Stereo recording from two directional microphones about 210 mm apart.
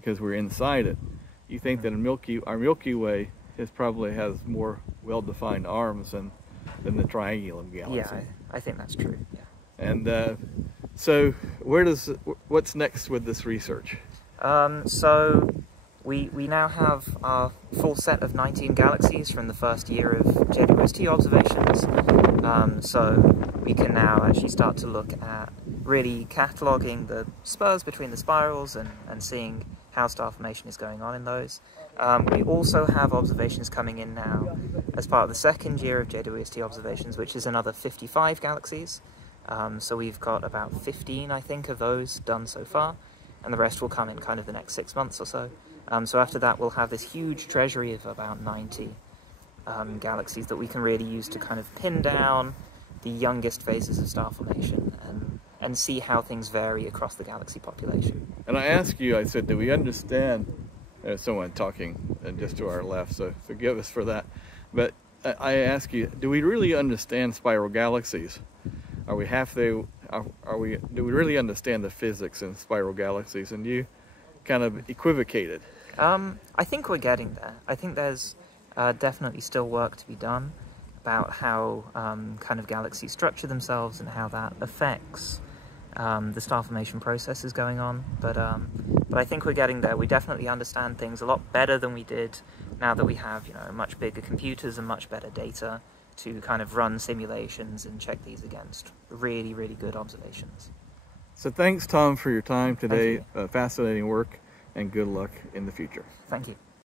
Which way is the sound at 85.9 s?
10° right (ahead or behind).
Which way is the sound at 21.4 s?
20° right (ahead or behind).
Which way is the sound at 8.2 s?
20° right (ahead or behind).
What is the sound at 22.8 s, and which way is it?
Speech, 15° right (ahead or behind).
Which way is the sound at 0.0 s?
5° right (ahead or behind).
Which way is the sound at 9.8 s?
5° right (ahead or behind).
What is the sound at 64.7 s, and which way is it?
Speech, 5° right (ahead or behind).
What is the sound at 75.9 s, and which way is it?
Speech, 15° right (ahead or behind).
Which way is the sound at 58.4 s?
5° right (ahead or behind).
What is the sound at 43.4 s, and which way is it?
Speech, 20° right (ahead or behind).